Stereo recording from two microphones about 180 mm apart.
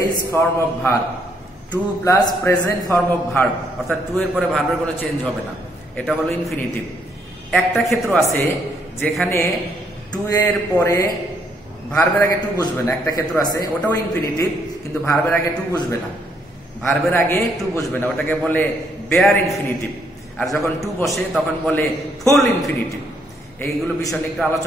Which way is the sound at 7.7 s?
10° left (ahead or behind).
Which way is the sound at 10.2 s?
15° left (ahead or behind).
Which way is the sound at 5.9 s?
Centre (ahead or behind).